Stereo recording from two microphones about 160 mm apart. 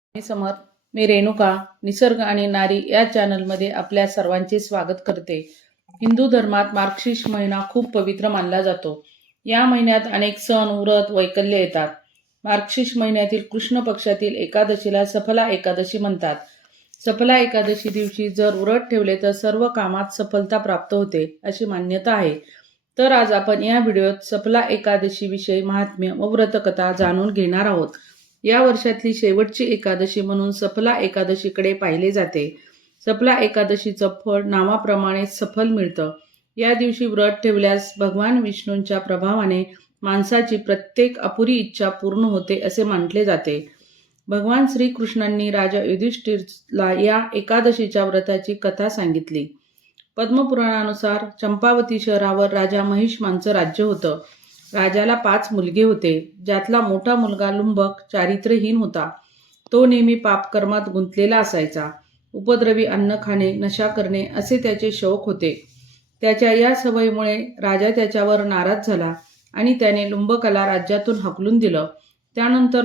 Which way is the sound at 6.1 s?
45° right (ahead or behind).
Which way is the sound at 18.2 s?
55° right (ahead or behind).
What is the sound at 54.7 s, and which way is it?
Speech, 40° right (ahead or behind).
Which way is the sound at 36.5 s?
50° right (ahead or behind).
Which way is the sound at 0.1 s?
45° right (ahead or behind).